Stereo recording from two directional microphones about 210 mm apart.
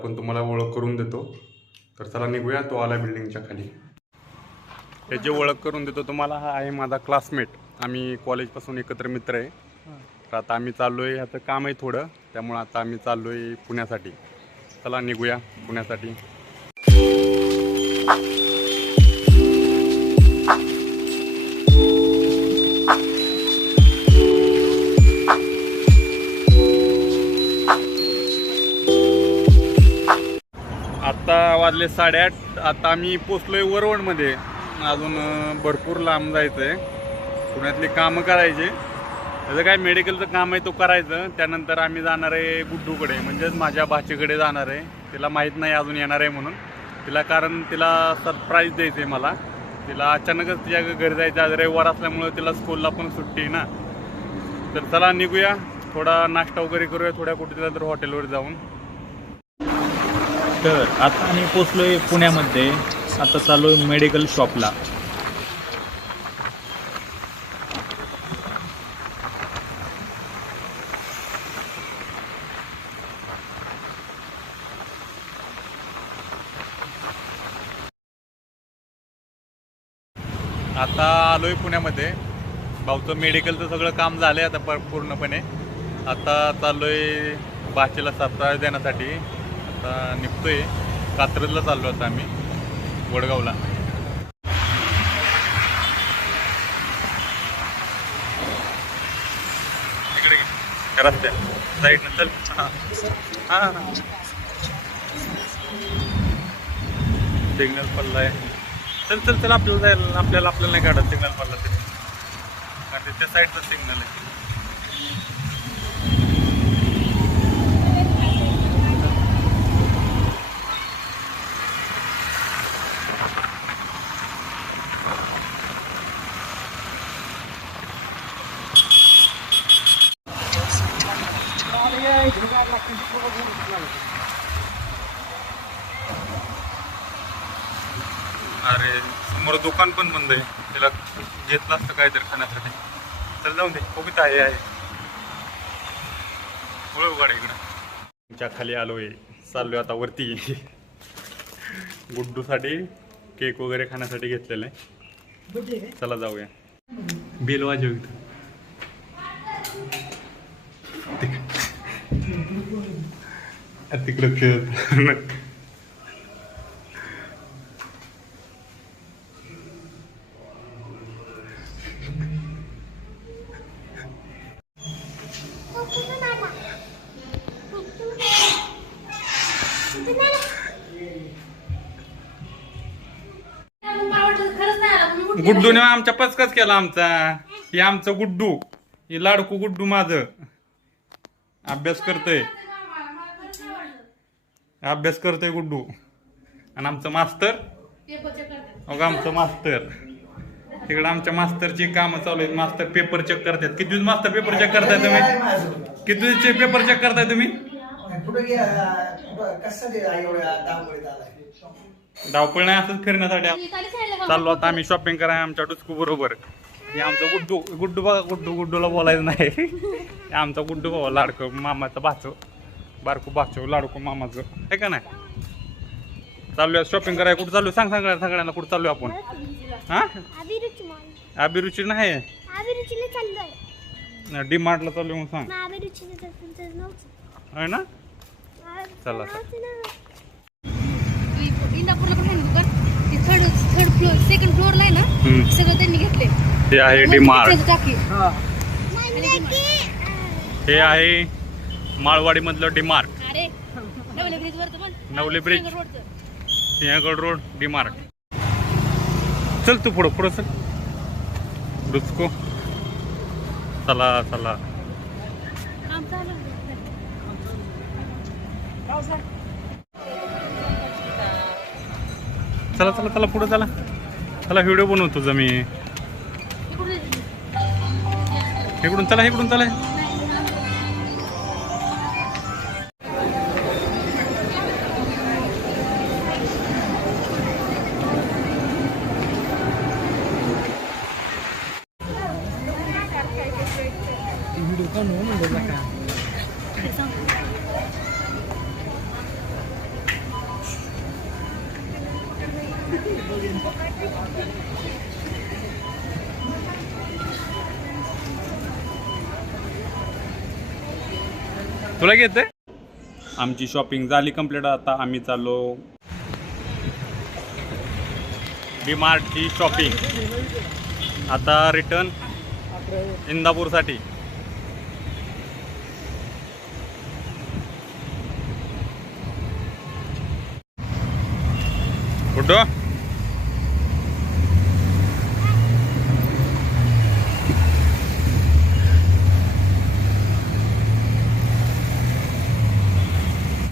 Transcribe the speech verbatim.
पण तुम्हाला ओळख करून देतो. तर चला निघूया, तो आला बिल्डिंगच्या खाली. त्याची ओळख करून देतो तुम्हाला. हा आहे माझा क्लासमेट, आम्ही कॉलेजपासून एकत्र मित्र आहे. तर आता आम्ही चाललो आहे, आता काम आहे थोडं, त्यामुळं आता आम्ही चाललो आहे पुण्यासाठी. चला निघूया पुण्यासाठी. आता वाजले साडेआठ. आता आम्ही पोचलो आहे वरवणमध्ये. अजून भरपूर लांब जायचं आहे, पुण्यातली कामं करायचे. त्याचं काय मेडिकलचं काम आहे तो करायचं. त्यानंतर आम्ही जाणार आहे गुड्डूकडे, म्हणजेच माझ्या भाचीकडे जाणार आहे. तिला माहीत नाही अजून येणार आहे म्हणून तिला, कारण तिला सरप्राईज द्यायचं आहे मला. तिला अचानकच तिच्या घरी जायचं, आज रविवार असल्यामुळं तिला स्कूलला पण सुट्टी आहे ना. तर चला निघूया, थोडा नाश्ता वगैरे करूया, थोड्या कुठे तर हॉटेलवर जाऊन. तर आता आम्ही पोचलो आहे पुण्यामध्ये. आता चालू आहे मेडिकल शॉपला. आता आलो आहे पुण्यामध्ये. भाऊचं मेडिकलचं सगळं काम झालं आहे आता पूर्णपणे. आता चाललो आहे भाचीला सरप्राईज देण्यासाठी. आता निघतोय, कात्रजला चाललो आता आम्ही, वडगावला. इकडे रस्त्या साईडनं चल. हां हां सिग्नल पडला आहे. चल चल चल आपल्याला जायला, आपल्याला आपल्याला नाही काढत सिग्नल पडला तरी, कारण त्या साईडचा सिग्नल आहे. अरे समोर दुकान पण बंद आहे, त्याला घेतलं असतं काय तर खाण्यासाठी. चल जाऊन दे, खूप आहे आहे पुढे उघाड इकडं. तुमच्या खाली आलो आहे, चाललोय आता वरती. गुड्डूसाठी केक वगैरे खाण्यासाठी घेतलेलं आहे. चला जाऊया. बेल वाजव इथं. तिकडे खेळत गुड्डूने आमच्या पचकाच केला आमचा. हे आमचं गुड्डू, हे लाडकू गुड्डू माझं. अभ्यास करतोय अभ्यास करतोय गुड्डू. आणि आमचं मास्तर अगं आमचं मास्तर तिकडे आमच्या मास्तरची कामं चालू आहेत. मास्तर पेपर चेक करतात. किती मास्तर पेपर चेक करताय तुम्ही? किती पेपर चेक करताय तुम्ही? धावपळ नाही असंच फिरण्यासाठी चाललो आता आम्ही शॉपिंग कराय आमच्या डुचकू बरोबर. हे आमचा गुड्डू गुड्डू बघा गुड्डू गुड्डूला बोलायचं नाही. आमचा गुड्डू बाबा लाडको मामाचा भाचो बारकू भाचो लाडको मामाचं आहे का नाही. चालू शॉपिंग करायला. कुठं चालू सांग सांग सगळ्यांना कुठं चालू आपण? हा अभिरुची नाही डी मार्टला चालू मग सांग आहे ना. चला थर्ड फ्लोर सेकंड फ्लोअरला आहे ना सगळं त्यांनी घेतले. हे आहे डी मार्ट. हे आहे माळवाडी मधलं D mart. Navale bridge Sinhagad road D mart. चल तू पुढं पुढं चल डुचको. चला चला चला चला चला पुढं चला चला व्हिडिओ बनवतो तुझा मी. इकडून चला इकडून चला. तुला घेत आमची शॉपिंग झाली कंप्लीट. आता आम्ही चाललो डी मार्टची शॉपिंग. आता रिटर्न इंदापूरसाठी. कुठं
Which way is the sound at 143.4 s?
10° right (ahead or behind).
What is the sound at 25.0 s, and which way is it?
Music, centre (ahead or behind).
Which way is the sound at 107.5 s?
15° right (ahead or behind).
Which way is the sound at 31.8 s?
5° right (ahead or behind).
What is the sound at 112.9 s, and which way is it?
Speech, 15° right (ahead or behind).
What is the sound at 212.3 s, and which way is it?
A man's voice, 5° right (ahead or behind).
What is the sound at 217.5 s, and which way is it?
A man's voice, 10° left (ahead or behind).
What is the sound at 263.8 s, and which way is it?
Speech, 5° right (ahead or behind).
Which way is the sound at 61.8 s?
Centre (ahead or behind).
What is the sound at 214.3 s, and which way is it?
A man's voice, centre (ahead or behind).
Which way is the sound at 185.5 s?
Centre (ahead or behind).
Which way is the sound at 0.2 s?
Centre (ahead or behind).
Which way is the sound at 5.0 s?
Centre (ahead or behind).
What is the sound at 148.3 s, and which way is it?
Speech, centre (ahead or behind).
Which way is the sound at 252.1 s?
5° right (ahead or behind).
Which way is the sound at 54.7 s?
5° right (ahead or behind).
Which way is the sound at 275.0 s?
5° right (ahead or behind).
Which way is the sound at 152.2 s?
5° left (ahead or behind).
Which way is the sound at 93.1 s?
Centre (ahead or behind).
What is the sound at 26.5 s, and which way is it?
Music, 15° left (ahead or behind).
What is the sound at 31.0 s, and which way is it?
Vehicle, 5° right (ahead or behind).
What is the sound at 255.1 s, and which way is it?
Speech, 5° right (ahead or behind).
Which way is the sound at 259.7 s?
15° right (ahead or behind).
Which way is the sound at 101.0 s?
10° right (ahead or behind).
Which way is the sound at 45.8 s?
5° right (ahead or behind).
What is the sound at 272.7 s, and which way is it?
Speech, 5° right (ahead or behind).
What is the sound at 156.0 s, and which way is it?
Speech, 5° right (ahead or behind).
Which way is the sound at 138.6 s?
15° right (ahead or behind).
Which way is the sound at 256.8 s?
5° right (ahead or behind).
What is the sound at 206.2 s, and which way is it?
A man's voice, 10° right (ahead or behind).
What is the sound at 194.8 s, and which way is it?
A man's voice, 15° right (ahead or behind).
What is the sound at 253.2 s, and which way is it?
A man's voice, 35° right (ahead or behind).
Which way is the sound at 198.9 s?
Centre (ahead or behind).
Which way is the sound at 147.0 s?
15° right (ahead or behind).